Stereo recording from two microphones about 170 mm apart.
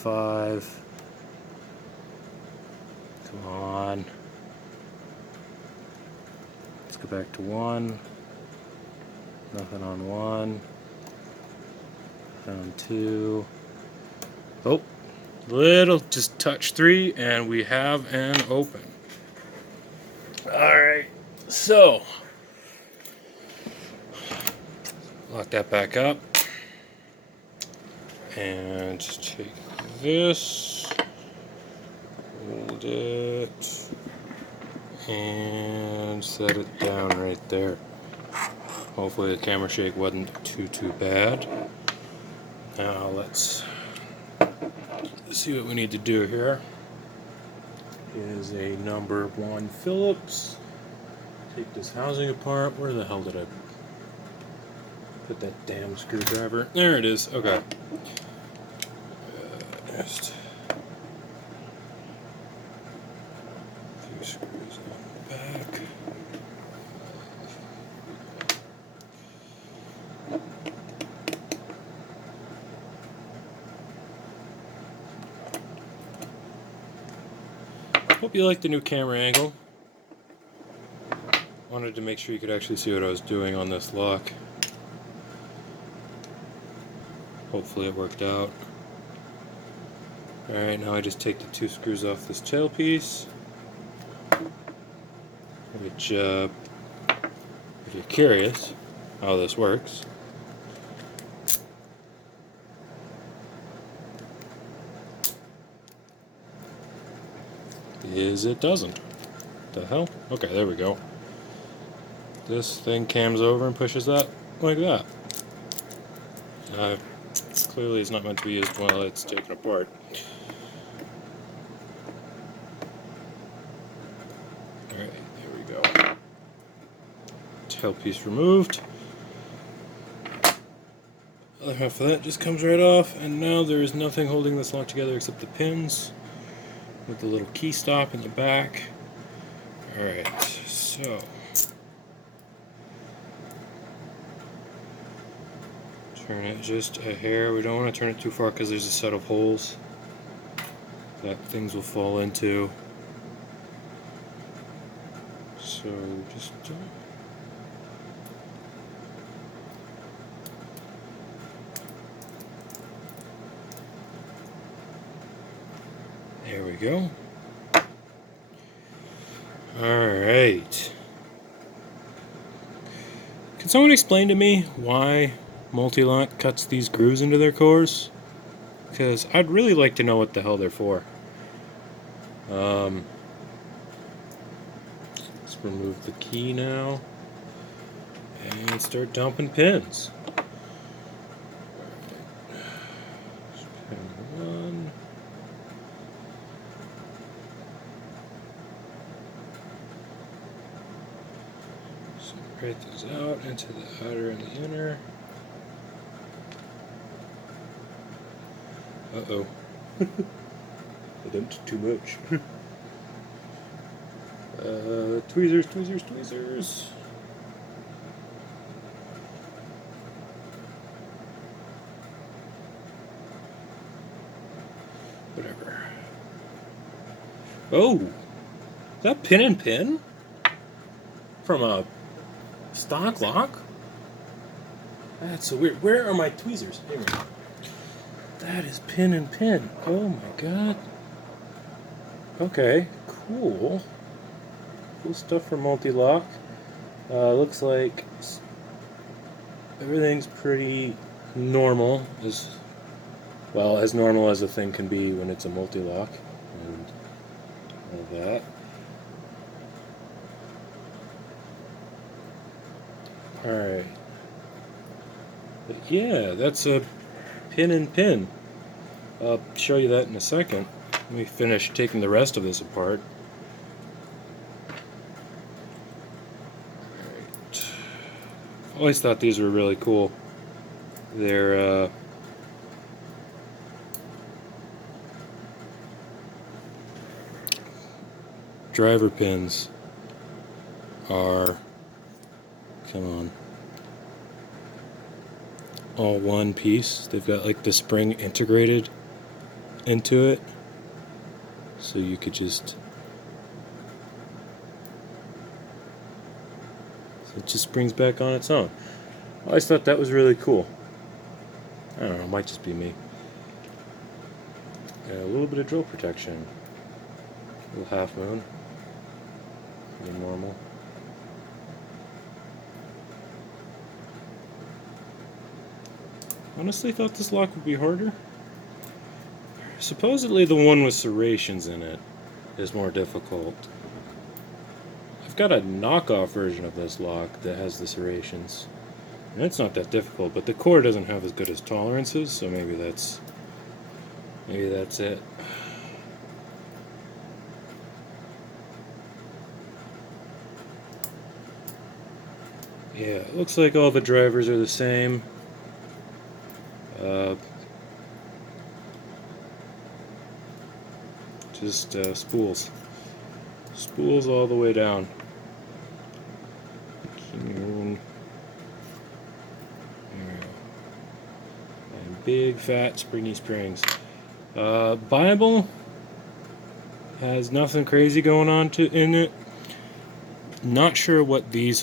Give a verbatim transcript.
Five. Come on. Let's go back to one. Nothing on one. Found two. Oh, little, just touch three, and we have an open. Alright, so lock that back up and take this, hold it, and set it down right there. Hopefully the camera shake wasn't too too bad. Now let's see what we need to do here. Is a number one Phillips. Take this housing apart. Where the hell did I put that damn screwdriver? There it is. Okay. Uh, just a few screws on the back. Hope you like the new camera angle. Wanted to make sure you could actually see what I was doing on this lock. Hopefully it worked out. Alright, now I just take the two screws off this tailpiece, which, uh, if you're curious how this works, is it doesn't. The hell? Okay, there we go. This thing cams over and pushes that like that. Uh, clearly it's not meant to be used while it's taken apart. Alright, there we go. Tailpiece removed. Other half of that just comes right off, and now there is nothing holding this lock together except the pins with the little key stop in the back. Alright, so turn it just a hair. We don't want to turn it too far because there's a set of holes that things will fall into. So just uh, there we go. Alright. Can someone explain to me why Multi-Lock cuts these grooves into their cores? Because I'd really like to know what the hell they're for. Um, let's remove the key now and start dumping pins. Pin one. Separate those out into the outer and the inner. Uh-oh. I dumped too much. uh, tweezers, tweezers, tweezers. Whatever. Oh! Is that pin and pin? From a stock lock? That's so weird. Where are my tweezers? Here we go. That is pin and pin. Oh my god. Okay, cool. Cool stuff for multi-lock. Uh, looks like everything's pretty normal, as well, as normal as a thing can be when it's a multi-lock. And all that. Alright. Yeah, that's a pin and pin. I'll show you that in a second. Let me finish taking the rest of this apart. Alright. Always thought these were really cool. They're uh, driver pins are, come on, all one piece. They've got like the spring integrated into it, so you could just so it just springs back on its own. I always thought that was really cool. I don't know, it might just be me. And a little bit of drill protection. A little half moon. Pretty normal. Honestly thought this lock would be harder. Supposedly the one with serrations in it is more difficult. I've got a knockoff version of this lock that has the serrations. And it's not that difficult, but the core doesn't have as good as tolerances, so maybe that's maybe that's it. Yeah, it looks like all the drivers are the same. Uh, just uh, spools. Spools all the way down. And big, fat, springy springs. Uh, Bible has nothing crazy going on to in it. Not sure what these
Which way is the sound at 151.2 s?
40° left (ahead or behind).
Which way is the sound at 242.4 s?
20° left (ahead or behind).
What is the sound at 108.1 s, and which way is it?
Speech, 35° left (ahead or behind).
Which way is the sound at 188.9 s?
35° left (ahead or behind).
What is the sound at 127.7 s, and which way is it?
Speech, 40° left (ahead or behind).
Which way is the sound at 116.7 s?
40° left (ahead or behind).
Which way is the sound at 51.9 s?
25° left (ahead or behind).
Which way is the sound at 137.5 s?
45° left (ahead or behind).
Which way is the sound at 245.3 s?
25° left (ahead or behind).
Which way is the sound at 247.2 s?
15° left (ahead or behind).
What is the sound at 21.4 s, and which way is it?
Speech, 55° left (ahead or behind).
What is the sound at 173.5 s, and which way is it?
Speech, 35° left (ahead or behind).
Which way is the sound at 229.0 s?
35° left (ahead or behind).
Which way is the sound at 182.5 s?
30° left (ahead or behind).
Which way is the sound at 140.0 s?
50° left (ahead or behind).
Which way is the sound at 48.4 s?
25° left (ahead or behind).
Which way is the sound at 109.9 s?
40° left (ahead or behind).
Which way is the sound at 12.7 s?
20° left (ahead or behind).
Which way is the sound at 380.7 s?
40° left (ahead or behind).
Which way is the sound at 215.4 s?
25° left (ahead or behind).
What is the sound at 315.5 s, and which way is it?
Speech, 25° left (ahead or behind).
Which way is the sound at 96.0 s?
40° left (ahead or behind).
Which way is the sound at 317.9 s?
30° left (ahead or behind).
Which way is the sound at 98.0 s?
35° left (ahead or behind).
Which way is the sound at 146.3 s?
45° left (ahead or behind).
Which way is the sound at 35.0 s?
25° left (ahead or behind).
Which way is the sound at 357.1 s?
40° left (ahead or behind).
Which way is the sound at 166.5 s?
50° left (ahead or behind).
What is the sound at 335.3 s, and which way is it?
Speech, 30° left (ahead or behind).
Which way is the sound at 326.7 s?
40° left (ahead or behind).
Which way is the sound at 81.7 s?
40° left (ahead or behind).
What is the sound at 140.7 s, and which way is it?
Music, 45° left (ahead or behind).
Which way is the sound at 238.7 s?
15° left (ahead or behind).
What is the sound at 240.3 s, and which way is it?
Speech, 25° left (ahead or behind).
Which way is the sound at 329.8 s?
40° left (ahead or behind).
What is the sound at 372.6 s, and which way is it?
Speech, 45° left (ahead or behind).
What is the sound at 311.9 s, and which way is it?
Speech, 20° left (ahead or behind).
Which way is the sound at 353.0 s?
45° left (ahead or behind).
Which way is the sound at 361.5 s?
40° left (ahead or behind).